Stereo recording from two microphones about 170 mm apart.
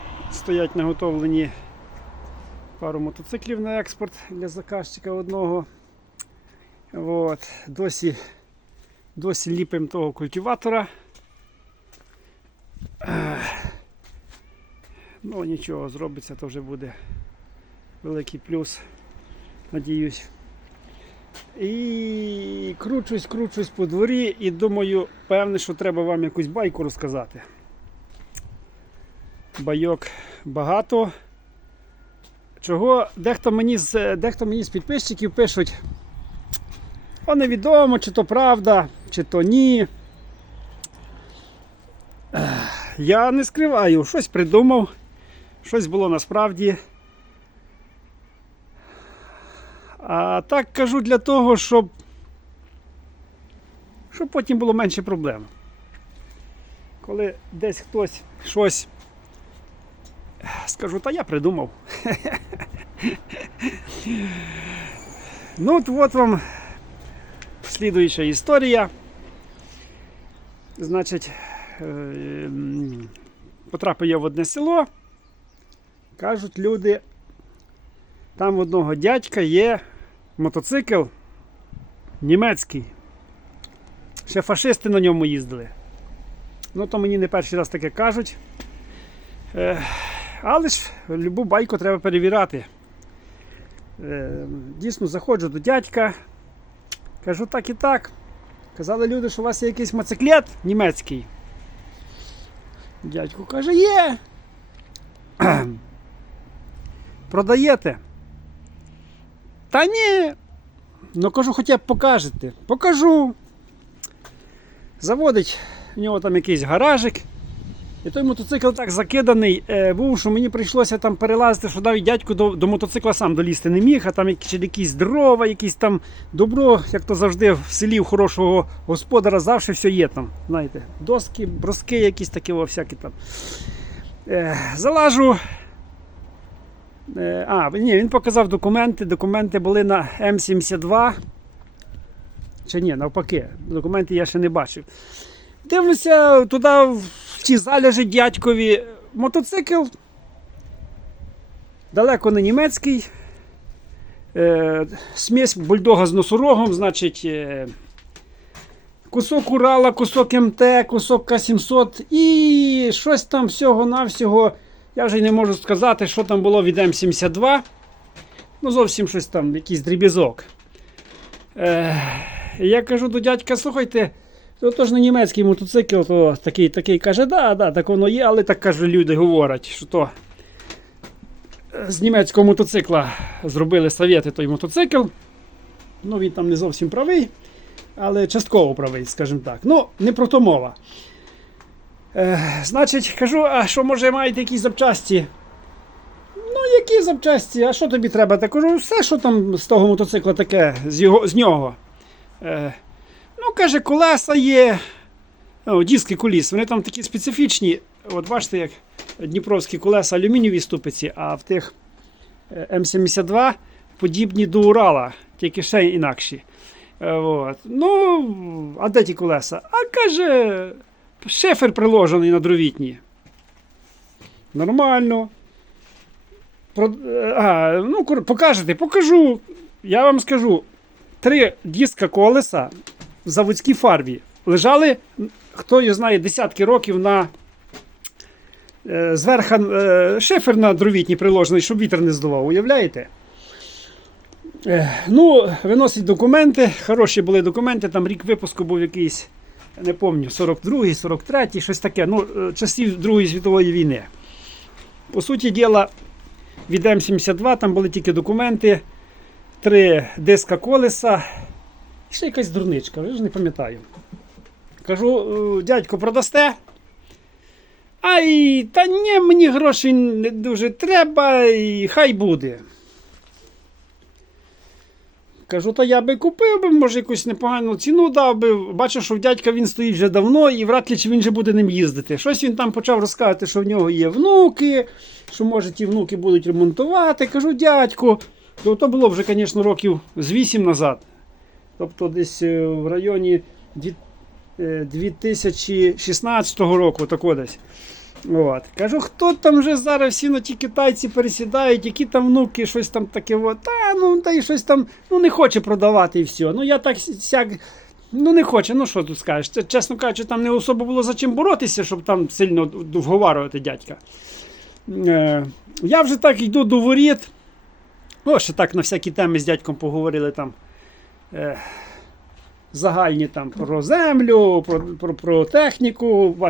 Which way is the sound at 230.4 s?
25° right (ahead or behind).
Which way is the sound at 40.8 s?
35° right (ahead or behind).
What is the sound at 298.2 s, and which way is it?
Speech, 15° right (ahead or behind).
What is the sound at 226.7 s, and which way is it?
Speech, 30° right (ahead or behind).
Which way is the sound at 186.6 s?
40° right (ahead or behind).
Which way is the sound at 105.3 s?
20° right (ahead or behind).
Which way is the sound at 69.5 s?
10° right (ahead or behind).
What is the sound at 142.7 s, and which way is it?
Speech, 25° right (ahead or behind).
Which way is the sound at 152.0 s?
20° right (ahead or behind).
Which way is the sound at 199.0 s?
30° right (ahead or behind).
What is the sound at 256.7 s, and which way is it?
Speech, 5° right (ahead or behind).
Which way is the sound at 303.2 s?
15° right (ahead or behind).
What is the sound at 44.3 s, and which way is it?
A man's voice, 10° right (ahead or behind).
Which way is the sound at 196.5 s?
35° right (ahead or behind).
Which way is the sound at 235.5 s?
25° right (ahead or behind).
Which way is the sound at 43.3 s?
5° left (ahead or behind).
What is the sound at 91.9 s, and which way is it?
Speech, 5° right (ahead or behind).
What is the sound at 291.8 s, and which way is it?
Speech, 20° right (ahead or behind).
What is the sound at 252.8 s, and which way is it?
Speech, centre (ahead or behind).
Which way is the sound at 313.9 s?
20° left (ahead or behind).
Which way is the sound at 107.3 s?
20° right (ahead or behind).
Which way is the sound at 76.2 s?
25° right (ahead or behind).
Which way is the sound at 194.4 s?
20° right (ahead or behind).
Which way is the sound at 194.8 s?
35° right (ahead or behind).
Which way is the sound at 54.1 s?
15° right (ahead or behind).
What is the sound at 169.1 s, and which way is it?
Speech, 20° right (ahead or behind).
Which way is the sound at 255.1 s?
5° left (ahead or behind).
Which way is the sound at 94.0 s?
15° right (ahead or behind).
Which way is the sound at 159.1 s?
20° right (ahead or behind).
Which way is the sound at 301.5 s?
5° right (ahead or behind).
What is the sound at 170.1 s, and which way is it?
Speech, 5° right (ahead or behind).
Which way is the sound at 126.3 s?
30° right (ahead or behind).